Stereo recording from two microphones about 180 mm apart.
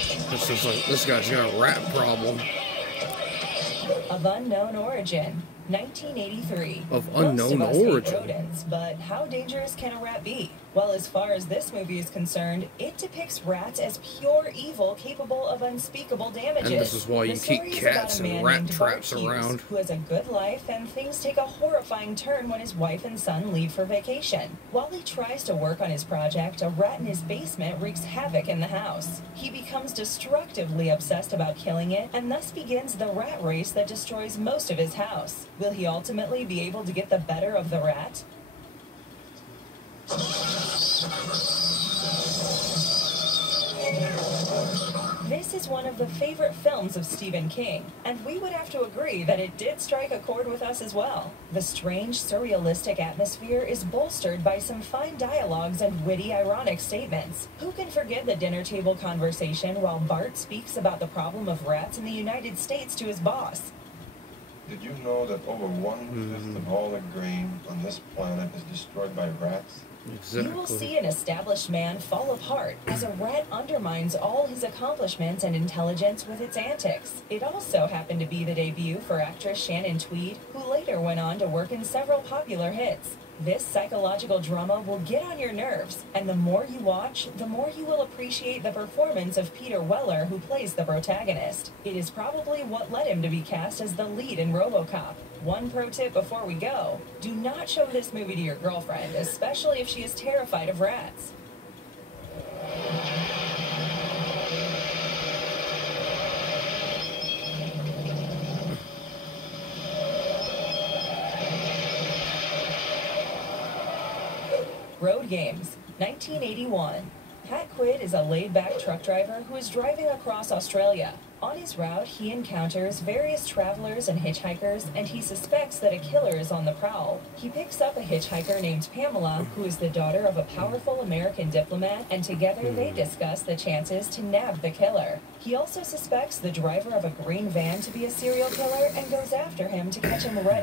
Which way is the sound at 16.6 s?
55° left (ahead or behind).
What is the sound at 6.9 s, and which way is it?
Speech, 60° left (ahead or behind).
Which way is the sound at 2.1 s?
45° left (ahead or behind).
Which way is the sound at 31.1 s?
50° left (ahead or behind).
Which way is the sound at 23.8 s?
55° left (ahead or behind).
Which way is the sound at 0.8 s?
55° left (ahead or behind).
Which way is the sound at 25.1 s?
45° left (ahead or behind).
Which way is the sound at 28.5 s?
45° left (ahead or behind).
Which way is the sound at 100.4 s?
45° left (ahead or behind).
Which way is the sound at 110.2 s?
50° left (ahead or behind).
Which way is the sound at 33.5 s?
50° left (ahead or behind).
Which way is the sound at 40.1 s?
50° left (ahead or behind).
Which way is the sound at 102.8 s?
50° left (ahead or behind).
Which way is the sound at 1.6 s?
90° left.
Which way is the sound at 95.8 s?
45° left (ahead or behind).